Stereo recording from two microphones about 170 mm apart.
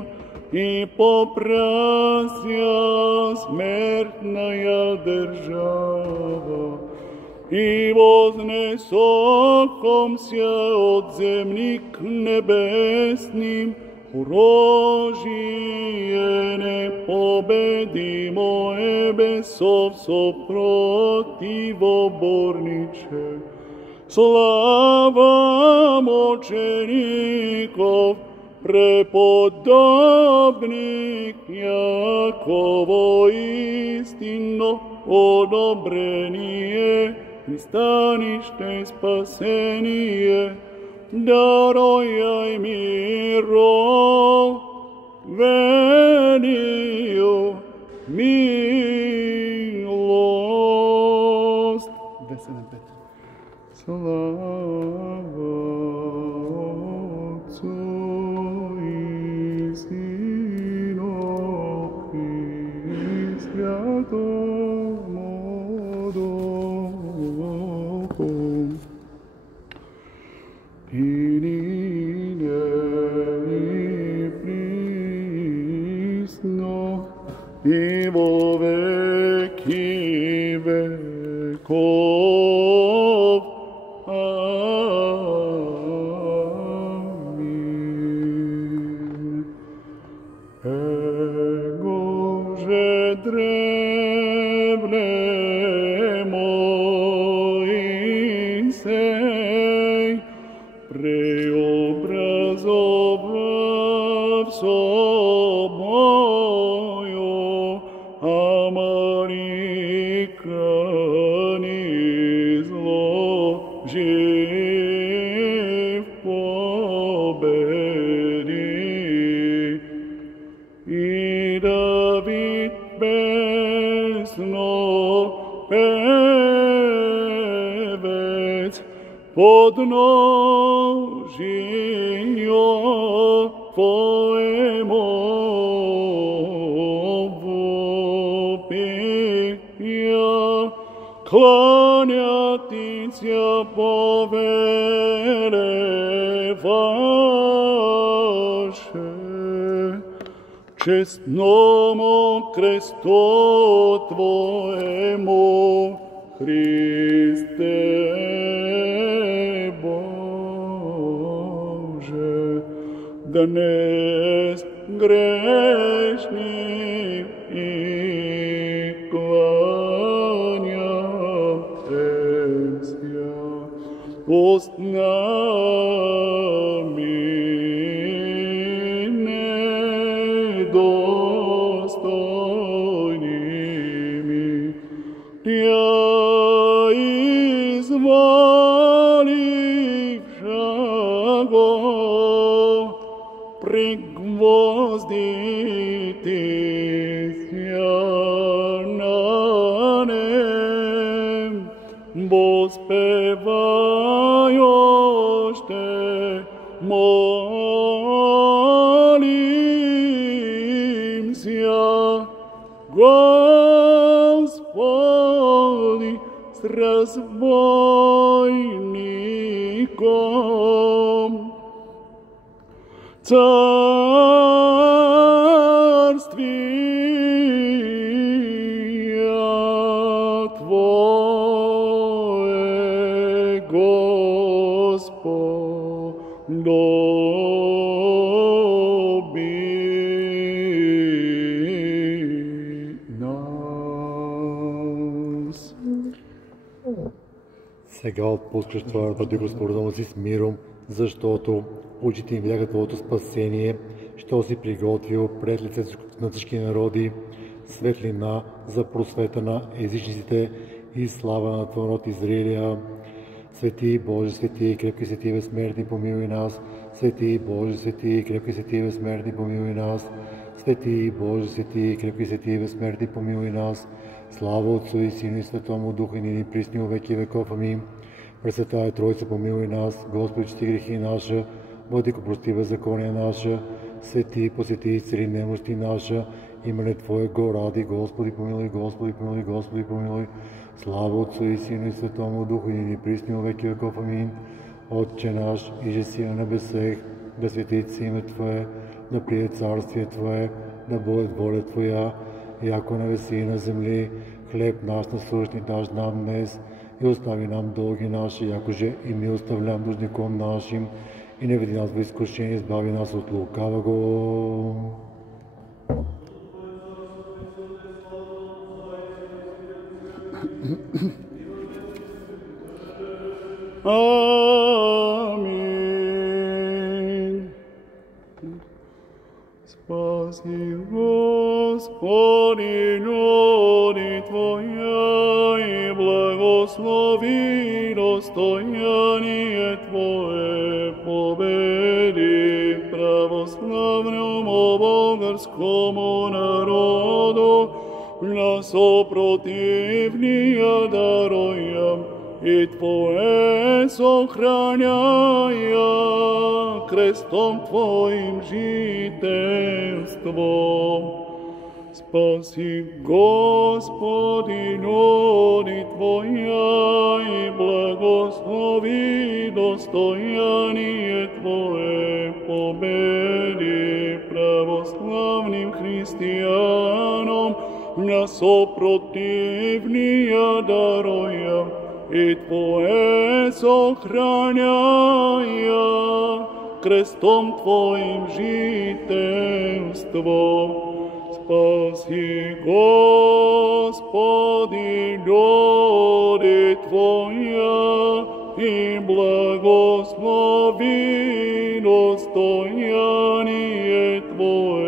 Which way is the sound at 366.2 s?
40° right (ahead or behind).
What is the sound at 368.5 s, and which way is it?
Mantra, 35° right (ahead or behind).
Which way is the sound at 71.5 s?
40° right (ahead or behind).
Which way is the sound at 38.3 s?
40° right (ahead or behind).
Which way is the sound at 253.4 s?
40° right (ahead or behind).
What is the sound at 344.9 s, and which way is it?
Mantra, centre (ahead or behind).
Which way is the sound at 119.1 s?
35° right (ahead or behind).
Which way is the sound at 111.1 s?
40° right (ahead or behind).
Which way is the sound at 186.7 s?
35° right (ahead or behind).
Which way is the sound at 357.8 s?
25° right (ahead or behind).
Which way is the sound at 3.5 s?
40° right (ahead or behind).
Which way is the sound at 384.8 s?
35° right (ahead or behind).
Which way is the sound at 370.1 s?
35° right (ahead or behind).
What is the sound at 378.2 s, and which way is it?
Mantra, 5° right (ahead or behind).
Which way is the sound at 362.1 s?
35° right (ahead or behind).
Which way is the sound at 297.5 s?
45° right (ahead or behind).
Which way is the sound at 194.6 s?
35° right (ahead or behind).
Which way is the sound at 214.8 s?
30° right (ahead or behind).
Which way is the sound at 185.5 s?
30° right (ahead or behind).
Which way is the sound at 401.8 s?
5° right (ahead or behind).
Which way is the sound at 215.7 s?
35° right (ahead or behind).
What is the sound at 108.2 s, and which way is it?
Mantra, 40° right (ahead or behind).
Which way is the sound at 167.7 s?
35° right (ahead or behind).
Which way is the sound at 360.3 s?
35° right (ahead or behind).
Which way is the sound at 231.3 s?
35° right (ahead or behind).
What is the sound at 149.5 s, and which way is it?
Music, 35° right (ahead or behind).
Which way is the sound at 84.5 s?
35° right (ahead or behind).